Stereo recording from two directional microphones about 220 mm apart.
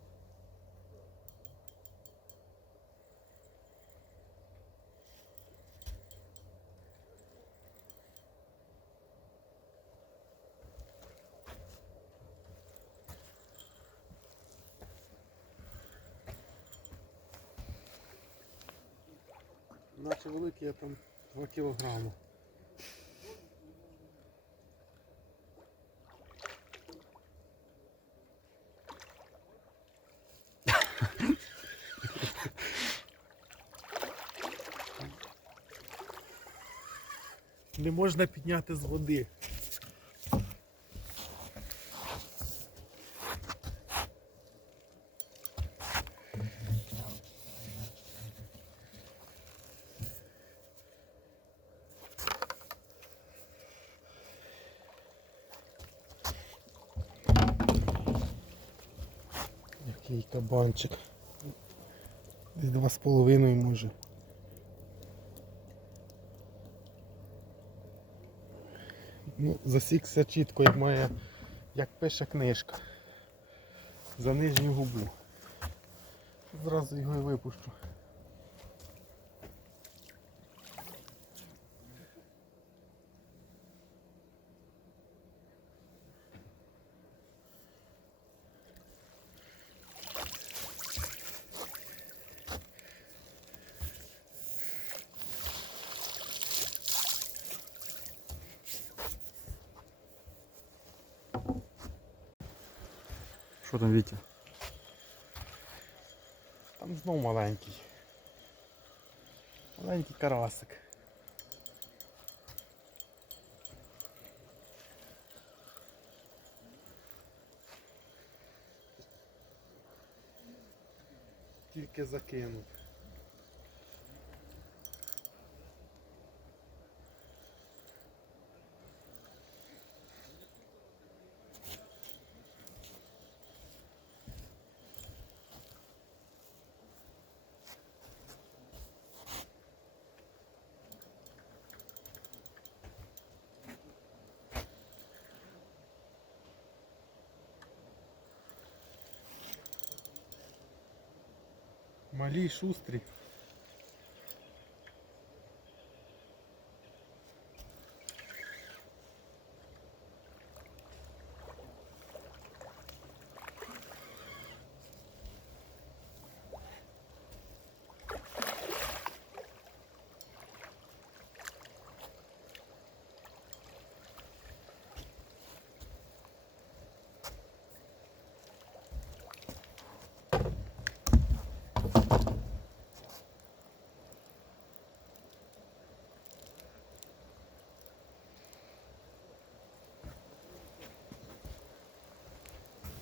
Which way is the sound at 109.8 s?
10° right (ahead or behind).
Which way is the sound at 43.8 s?
10° right (ahead or behind).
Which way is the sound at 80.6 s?
5° left (ahead or behind).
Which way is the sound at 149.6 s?
50° right (ahead or behind).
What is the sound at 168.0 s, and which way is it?
Boat, 10° left (ahead or behind).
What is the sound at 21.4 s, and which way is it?
Speech, 45° right (ahead or behind).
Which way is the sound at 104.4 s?
Centre (ahead or behind).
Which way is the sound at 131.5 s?
30° right (ahead or behind).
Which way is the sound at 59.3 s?
10° right (ahead or behind).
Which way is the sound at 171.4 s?
Centre (ahead or behind).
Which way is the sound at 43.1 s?
10° right (ahead or behind).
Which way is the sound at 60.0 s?
25° right (ahead or behind).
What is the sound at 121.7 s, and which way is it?
Speech, 50° right (ahead or behind).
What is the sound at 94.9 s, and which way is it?
Boat, 25° right (ahead or behind).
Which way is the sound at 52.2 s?
20° right (ahead or behind).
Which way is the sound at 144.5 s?
5° left (ahead or behind).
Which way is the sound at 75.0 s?
15° right (ahead or behind).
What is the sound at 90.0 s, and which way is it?
Boat, 5° right (ahead or behind).